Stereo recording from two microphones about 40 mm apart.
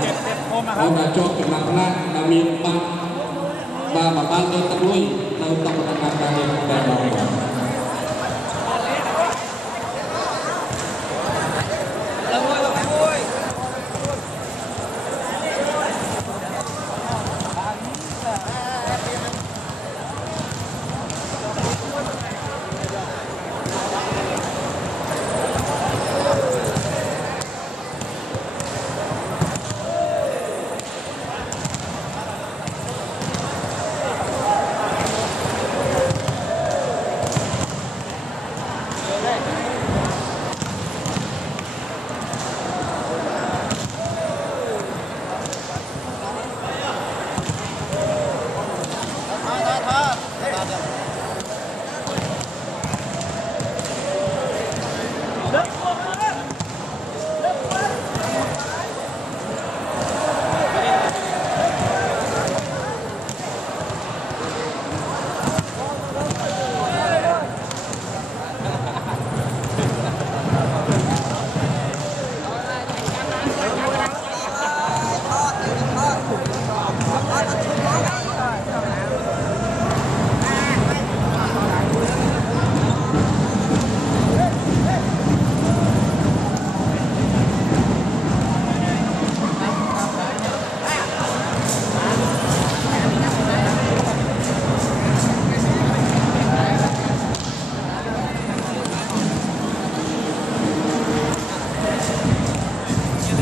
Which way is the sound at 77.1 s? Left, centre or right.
Right.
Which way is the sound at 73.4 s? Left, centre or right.
Centre.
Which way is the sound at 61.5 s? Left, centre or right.
Centre.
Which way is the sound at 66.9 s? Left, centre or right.
Right.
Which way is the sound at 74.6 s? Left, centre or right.
Centre.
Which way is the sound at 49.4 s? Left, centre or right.
Centre.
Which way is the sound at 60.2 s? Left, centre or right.
Centre.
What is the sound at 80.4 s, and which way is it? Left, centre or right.
Vehicle, right.